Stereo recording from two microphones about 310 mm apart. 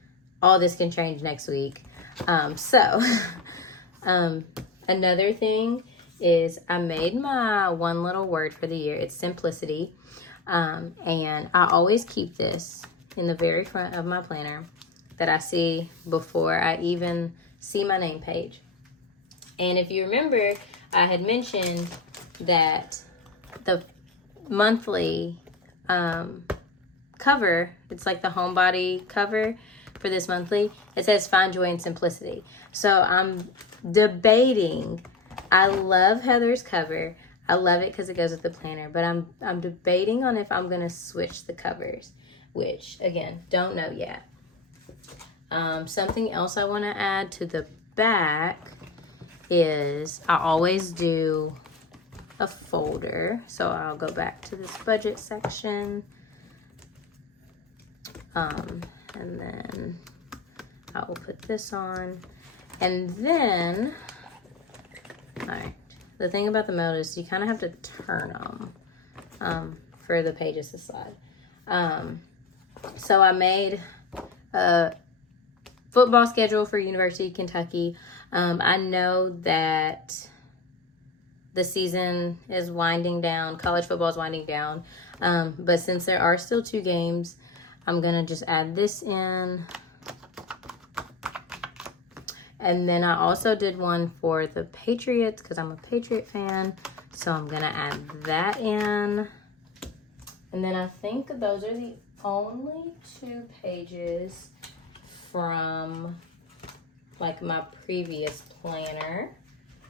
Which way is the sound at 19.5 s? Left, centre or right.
Centre.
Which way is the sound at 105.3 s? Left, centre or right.
Centre.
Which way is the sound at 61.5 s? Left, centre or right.
Centre.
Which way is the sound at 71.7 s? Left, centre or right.
Centre.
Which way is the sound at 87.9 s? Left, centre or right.
Centre.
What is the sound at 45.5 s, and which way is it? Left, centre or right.
A woman's voice, centre.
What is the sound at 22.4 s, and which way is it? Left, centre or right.
A woman's voice, centre.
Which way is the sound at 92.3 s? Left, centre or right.
Centre.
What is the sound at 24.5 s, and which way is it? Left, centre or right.
A woman's voice, centre.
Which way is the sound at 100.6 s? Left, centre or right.
Centre.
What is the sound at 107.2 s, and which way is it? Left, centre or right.
Speech, centre.